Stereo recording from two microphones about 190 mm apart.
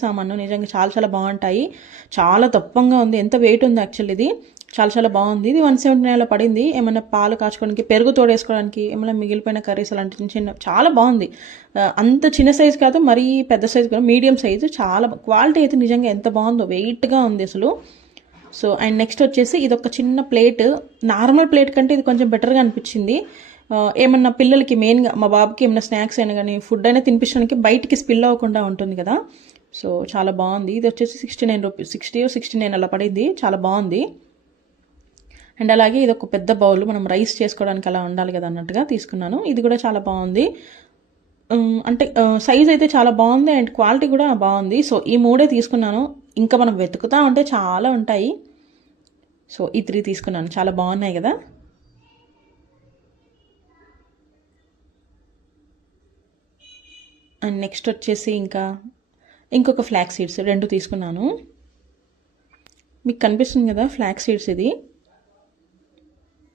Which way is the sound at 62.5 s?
40° right (ahead or behind).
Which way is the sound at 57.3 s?
35° right (ahead or behind).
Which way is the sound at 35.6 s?
40° right (ahead or behind).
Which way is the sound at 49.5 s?
40° right (ahead or behind).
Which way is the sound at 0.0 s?
40° right (ahead or behind).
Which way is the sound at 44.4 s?
40° right (ahead or behind).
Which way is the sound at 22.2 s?
40° right (ahead or behind).